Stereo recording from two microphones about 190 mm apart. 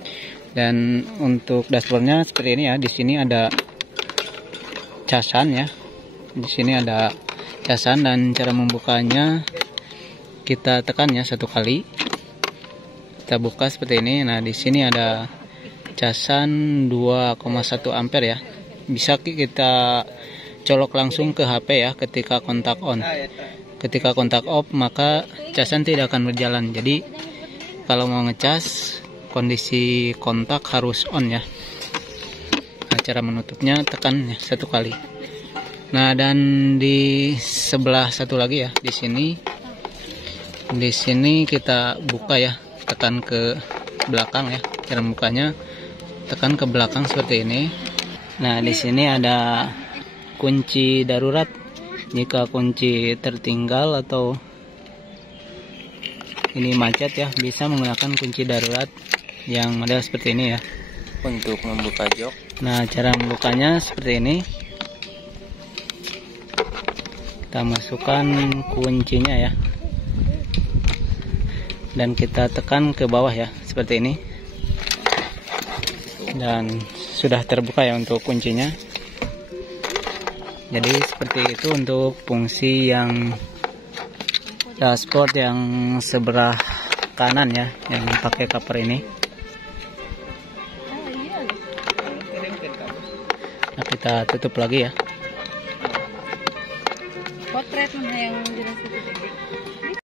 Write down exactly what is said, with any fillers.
Dan untuk dashboardnya seperti ini ya. Di sini ada casan ya. Di sini ada casan dan cara membukanya kita tekan ya satu kali. Kita buka seperti ini. Nah, di sini ada casan dua koma satu ampere ya. Bisa kita colok langsung ke H P ya ketika kontak on. Ketika kontak off maka casan tidak akan berjalan. Jadi kalau mau ngecas kondisi kontak harus on ya. Nah, cara menutupnya tekan ya satu kali. Nah, dan di sebelah satu lagi ya, di sini di sini kita buka ya, tekan ke belakang ya. Cara bukanya tekan ke belakang seperti ini. Nah, di sini ada kunci darurat jika kunci tertinggal atau ini macet ya, bisa menggunakan kunci darurat yang model seperti ini ya untuk membuka jok. Nah, cara membukanya seperti ini. Kita masukkan kuncinya ya, dan kita tekan ke bawah ya seperti ini, dan sudah terbuka ya untuk kuncinya. Jadi seperti itu untuk fungsi yang dashboard yang sebelah kanan ya, yang pakai cover ini. Nah, kita tutup lagi ya. Potret yang jelas itu.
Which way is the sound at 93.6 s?
Centre (ahead or behind).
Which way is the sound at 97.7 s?
45° left (ahead or behind).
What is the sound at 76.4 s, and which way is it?
Speech, centre (ahead or behind).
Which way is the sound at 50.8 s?
5° left (ahead or behind).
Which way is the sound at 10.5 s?
Centre (ahead or behind).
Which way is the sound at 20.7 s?
Centre (ahead or behind).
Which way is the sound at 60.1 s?
Centre (ahead or behind).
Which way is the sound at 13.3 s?
Centre (ahead or behind).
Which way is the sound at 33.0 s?
5° right (ahead or behind).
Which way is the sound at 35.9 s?
5° right (ahead or behind).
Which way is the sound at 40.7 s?
Centre (ahead or behind).